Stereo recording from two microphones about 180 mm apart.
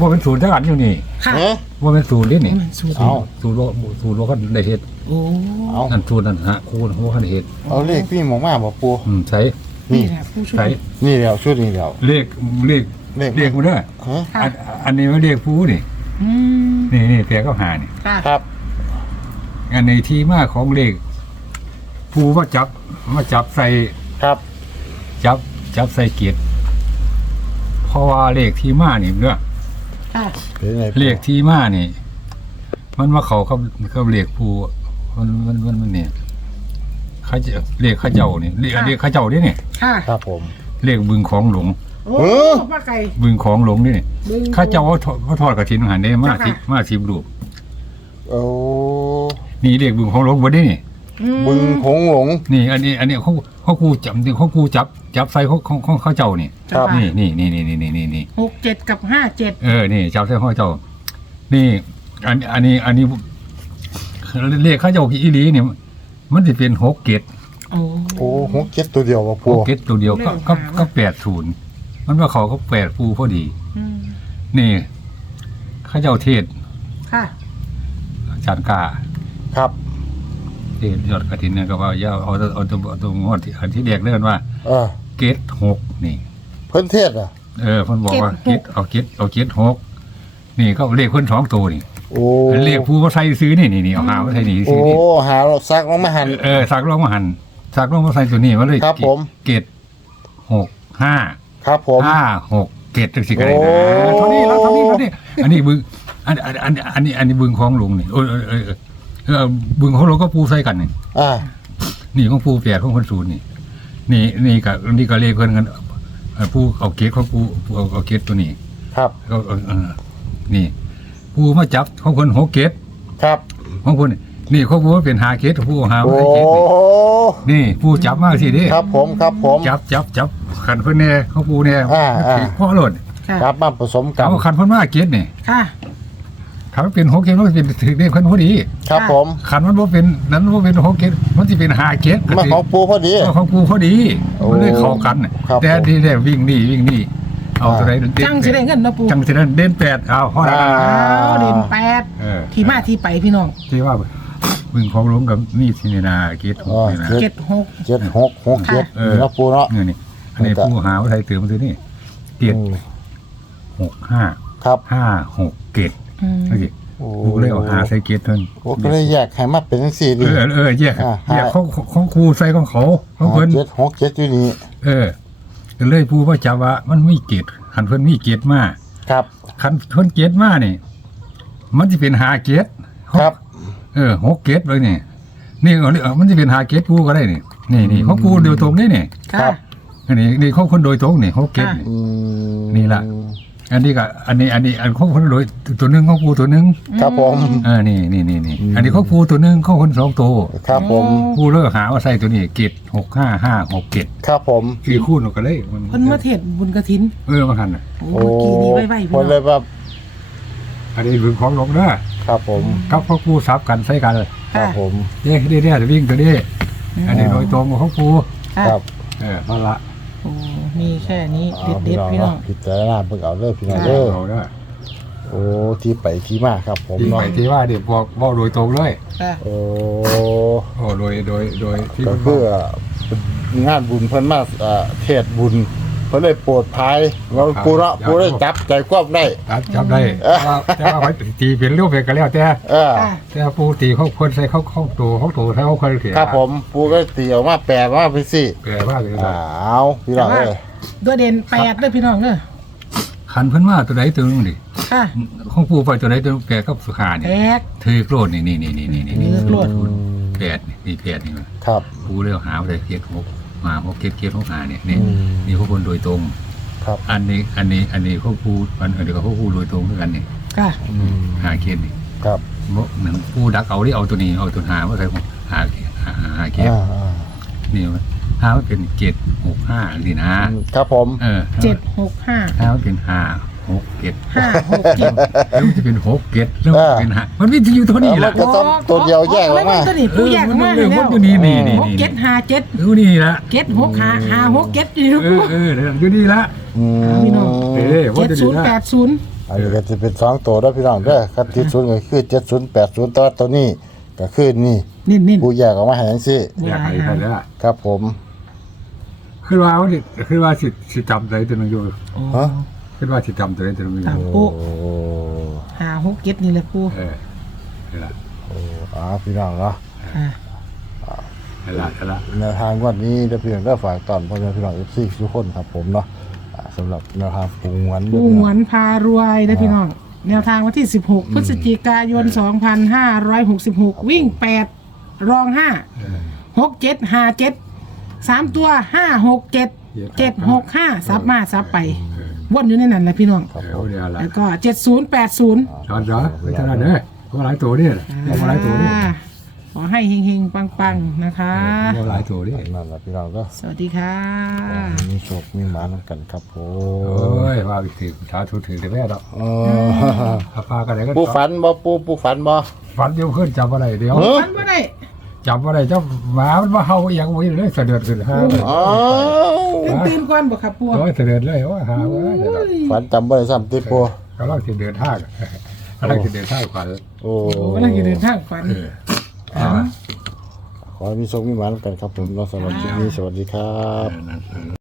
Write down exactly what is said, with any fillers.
ว่าเป็นสูตรทั้งอันอยู่นี่ ค่ะ เออ ว่าเป็นสูตรนี่นี่ สูตร เอาสูตรว่าสูตรว่าก็ได้เฮ็ด โอ้ เอา นั่นสูตรนั่นฮะครูหัวขันเฮ็ด เอาเลขพี่หมองมาบ่ปู อืมใช้ นี่แหละผู้ช่ว ใช้ ย นี่แล้วชุดนี้แล้ว เลขเลข เลข เลขกูเด้อ ฮะ อันอันนี้ไม่เลขผู้นี่ อืม นี่นี่แต่ก็หานี่ ค่ะ ครับ อันในที่มาของเลขผู้ว่าจับมาจับใส่ ครับ จับจับใส่เกียรติเพราะว่าเลขที่มานี่เด้อ ค่ะ เป็นไง เลขที่มานี่ มันมาเขากับกับเลขผู้มันมันมันมันเนี่ยเขาจะเลขเข้าเจ้านี่เลขเลขเข้าเจ้านี่นี่ ค่ะ ครับผม เลขบึงของหลวง โอ้ เออ มาไก่ บึงของหลวงนี่นี่ บึง เข้าเจ้าว่าทอดว่าทอดกฐินหันได้มาสิมาสิบรูป โอ้ นี่เลขบึงของหลวงบ่ได้นี่ อืม บึงคงหลง นี่อันนี้อันนี้เขาเขากูจับเขากูจับจับใส่ของของของเข้าเจ้านี่ ครับ นี่นี่นี่นี่นี่นี่นี่ หกเจ็ดกับห้าเจ็ด เออนี่จับใส่เข้าเจ้า นี่ อันอันนี้อันนี้เลขเข้าเจ้าอีหลีเนี่ยมันจะเป็นหกเกต โอ้ โอ้หกเจ็ดตัวเดียวบ่ ห ปู กเกตตัวเดียวก็ก็ก็แปดศูนย์มันว่าเขาก็แปดปูพอดี อืม นี่เข้าเจ้าเทศ ค่ะ อาจารย์กา ครับ เทศยอดกฐินเนี่ยก็ว่าอย่าเอาเอาเอาตัวเอาตัวงวดที่อันที่แรกเรื่องว่า เออ เกตหกนี่ เพิ่นเทศอ่ะ เออเพิ่นบอกว่าเกตเอาเกตเอาเกตหกนี่ก็เลขเพิ่นสองตัวนี่ โอ้ เลขผู้ว่าใส่ซื้อนี่นี่นี่เอาหาว่าใส่นี่ โอ้ ซื้อนี่ หาซักลงมาหัน เออสักลงมาหันสักลงมาใส่ตัวนี้มาเลย ครับผม เกตหกห้า ครับผม ห้าหกเกตจังสิกันเลย โอ้ นะเท่านี้แล้วเท่านี้แล้วนี่อันนี้บึงอันอันอันอันนี้อันนี้บึงของลุงนี่เออเออเออเออบึงของลุงก็ปูใส่กันนี่ อ่า นี่ของปูแปดของคนศูนย์นี่นี่นี่กับนี่ก็เลขเพิ่นกันเอ่อปูเอาเกตของปูปูเอาเอาเกตตัวนี้ ครับ ก็เออเออนี่ปูมาจับของคนหกเกต ครับ ของคนนี่เขาพูดว่าเป็นหาเกตผู้หา โอ้ ไม่เกตนี่ผู้จับมากสิดิ ครับผมครับผม จับจับจับขันเพิ่นแน่เขาปูแน่ อ่าอ่า ข้อหล่น ค่ะ ครับมาผสมกัน เอาขันเพิ่นมาเกตนี่ ค่ะ ถ้าเป็นหกเกตมันเป็นถือได้เพิ่นพอดี ครับผม ขันมันบ่เป็นนั้นบ่เป็นหกเกตมันสิเป็นหาเกต มาของปูพอดี ของปูพอดี โอ้ มันเลยเข้ากัน ครับ แต่ที่ได้วิ่งนี่วิ่งนี่เอาตัวใดเด่น จังสิได้เงินนะปู จังสิได้เด่นแปดเอาข้อนั้น อ้าวเด่นแปด เออ ที่มาที่ไปพี่น้อง ที่ว่าบึงของหลวงกับนี่สินี่นาเกตหกนี่นะ เจ็ดหก เจ็ดหกหกเจ็ด เออ นี่เนาะปูเนาะ นี่นี่อันนี้ผู้หาว่าไทยเติมมาซื้อนี่เกต อืม หกห้า ครับ ห้าหกเกต อืม โอเค โอ้ กูเลยเอาหาใส่เกตเพิ่น โอ้ก็เลยแยกให้มาเป็นจังซี่ เอ ดิ อเออแยก อ่า แยกของของครูใส่ของเขาของเพิ่น เจ็ดหกเจ็ดอยู่นี่ เออก็เลยผู้ว่าจับว่ามันมีเกตคันเพิ่นมีเกตมา ครับ คันเพิ่นเกตมานี่มันสิเป็นหาเกต ครับ เออหกเกตเลยนี่นี่เอามันสิเป็นหาเกตกูก็ได้นี่นี่นี่ของกูโดยตรงนี่นี่ ค่ะ นี่นี่ของคนโดยตรงนี่หกเกตนี่ อืม นี่ล่ะ อันนี้ก็อันนี้อันนี้อันของคนโดยตัวหนึงของกูตัวหนึง ครับผม เออนี่นี่นี่นี่ อืม อันนี้ของกูตัวหนึงของคนสองตัว ครับผม กูเลิกหาว่าใส่ตัวนี้เกตหกห้าห้าหกเกต ครับผม คือคู่นกันเลยมัน เพิ่นมาเทศบุญกฐิน เออมาคันน่ะ โอ้ โอ้ เมื่อกี้นี้ไว้ไว้พี่ คน น้ เล อง ยว่า อันนี้บึงของลงเด้อครับผมกับพ่อครูซับกันใส่กันครับผมเนี่ยเนี่ยเนี่ยวิ่งตัวนี้อันนี้โดยตรงของพ่อครูครับเออมาละมีแค่นี้เด็ดๆพี่น้องพิจารณาเพิ่งเอาเลิกพี่น้องเลิกโอ้ที่ไปที่มาครับผมที่ไปที่มาเดี๋ยวบอกบอกโดยตรงเลยโอ้โอ้โดยโดยโดยที่เพื่องานบุญเพิ่นมาเทศบุญเพิ่นได้โปรดภัยว่าปูระปูได้จับใจควบได้จับได้แต่ว่าไว้ตีเป็นเรื่องเป็นกันแล้วแต่แต่ปูตีเขาคนใส่เขาเขาตัวเขาตัวใส่เขาคนเขียนครับผมปูก็ตีออกมาแปดว่าไปสิแปดว่าเลยเอาพี่น้องเลยตัวเด่นแปดด้วยพี่น้องเนอะขันเพิ่นว่าตัวไหนตัวนึงดิของปูไปตัวไหนตัวแปดก็สุขาเนี่ยเธอโกรธนี่นี่นี่นี่นี่นี่โกรธแปดนี่แปดนี่ครับปูเรียกหาเลยเกียรติหกมาพวกเกียรติเกียรติหกหาเนี่ยนี่นี่พวกคนโดยตรงครับอันนี้อันนี้อันนี้พวกปูอันเดียวกับพวกปูโดยตรงด้วยกันนี่หาเกียรตินี่ครับเหมือนปูดักเอาที่เอาตัวนี้เอาตัวหาว่าใครหาหาหาเกียรตินี่หาว่าเป็นเจ็ดหกห้าสินะครับผมเออเจ็ดหกห้าหาว่าเป็นห้าหกเจ็ดห้าหกเจ็ดแล้วมันจะเป็นหกเจ็ดแล้วเป็นห้ามันไม่จะอยู่ตัวนี้แหละตัวเดียวแยกออกมาตัวนี้ผู้แยกออกมาเลยแล้วนี่นี่นี่หกเจ็ดห้าเจ็ดดูนี่ละเจ็ดหกห้าห้าหกเจ็ดอยู่เออเอออยู่นี่ละพี่น้องเจ็ดศูนย์แปดศูนย์อันนี้ก็จะเป็นสองตัวแล้วพี่น้องเด้อครับที่ศูนย์ก็คือเจ็ดศูนย์แปดศูนย์ตัวตัวนี้ก็คือนี่ผู้แยกออกมาให้ยังสิแยกให้กันแล้วครับผมคือว่าสิคือว่าสิสิจำใจตัวนึงอยู่ฮะคิดว่าสิจำตัวนี้ตัวนึงอยู่โอ้หาหกเก็ดนี่แหละปูเออนี่ละโอ้อาพี่น้องเนาะอ่านี่ละนี่ละแนวทางวันนี้เดี๋ยวพี่น้องก็ฝากตอนพ่อแม่พี่น้องเอฟซีทุกคนครับผมเนาะสำหรับแนวทางปูหวนปูหวนพารวยนะพี่น้องแนวทางวันที่สิบหกพฤศจิกายนสองพันห้าร้อยหกสิบหกวิ่งแปดรองห้าหกเจ็ดห้าเจ็ดสามตัวห้าหกเจ็ดเจ็ดหกห้าซับมาซับไปวนอยู่ในนั้นนะพี่น้องแล้วก็เจ็ดศูนย์แปดศูนย์ชอนจ้ะไม่เท่านั้นเลยเพราะหลายตัวนี่เพราะหลายตัวนี่ขอให้เฮงๆปังๆนะคะเพราะหลายตัวนี่นั่นแหละพี่น้องก็สวัสดีค่ะมีโชคมีหมาเหมือนกันครับผมโอ้ยว่าถือชาถือถือแต่แม่ดอกอ๋อพากันไหนก็ปูฝันบ่ปูปูฝันบ่ฝันเดี๋ยวขึ้นจำอะไรเดี๋ยวฝันบ่ได้จำอะไรเจ้าหมามันมาเห่าอย่างวิ่งเลยเสด็จขึ้นห้าตีนก้อนบอกครับปูโอ้ยเสด็จเลยว่าหาว่าฝันจำอะไรซ้ำตีปูกำลังจะเดินท่ากำลังจะเดินท่าขวัญโอ้กำลังจะเดินท่าขวัญขอมีโชคมีหมากันครับผมเราสวัสดีสวัสดีครับ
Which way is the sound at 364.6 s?
75° right (ahead or behind).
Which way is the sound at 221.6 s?
5° left (ahead or behind).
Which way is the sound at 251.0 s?
85° right.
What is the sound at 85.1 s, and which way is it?
Speech, centre (ahead or behind).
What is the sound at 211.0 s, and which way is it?
Speech, 15° left (ahead or behind).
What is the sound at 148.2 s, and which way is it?
Speech, 80° right.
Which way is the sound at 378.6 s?
10° left (ahead or behind).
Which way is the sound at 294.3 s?
80° right.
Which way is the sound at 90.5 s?
Centre (ahead or behind).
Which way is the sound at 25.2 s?
Centre (ahead or behind).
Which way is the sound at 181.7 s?
5° left (ahead or behind).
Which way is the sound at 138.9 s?
20° left (ahead or behind).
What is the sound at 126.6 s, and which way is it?
Speech, 15° left (ahead or behind).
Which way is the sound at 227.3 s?
25° left (ahead or behind).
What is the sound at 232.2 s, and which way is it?
Speech, 15° right (ahead or behind).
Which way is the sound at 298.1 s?
90° right.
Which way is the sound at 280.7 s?
15° left (ahead or behind).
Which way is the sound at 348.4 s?
75° right (ahead or behind).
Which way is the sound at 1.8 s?
15° left (ahead or behind).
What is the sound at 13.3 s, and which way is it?
Speech, 15° left (ahead or behind).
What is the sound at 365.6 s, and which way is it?
Speech, 15° left (ahead or behind).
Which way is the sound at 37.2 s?
Centre (ahead or behind).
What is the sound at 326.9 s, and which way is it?
Speech, centre (ahead or behind).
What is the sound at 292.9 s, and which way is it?
Speech, 5° left (ahead or behind).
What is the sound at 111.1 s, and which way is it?
Speech, 15° left (ahead or behind).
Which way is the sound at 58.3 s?
65° right (ahead or behind).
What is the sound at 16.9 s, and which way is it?
Speech, 15° left (ahead or behind).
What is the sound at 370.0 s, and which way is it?
Speech, 80° right.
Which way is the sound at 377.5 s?
75° right (ahead or behind).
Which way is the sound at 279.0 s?
Centre (ahead or behind).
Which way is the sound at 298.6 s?
75° right (ahead or behind).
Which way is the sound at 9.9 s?
Centre (ahead or behind).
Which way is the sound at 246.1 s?
10° right (ahead or behind).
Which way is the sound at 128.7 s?
20° left (ahead or behind).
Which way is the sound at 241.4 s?
5° left (ahead or behind).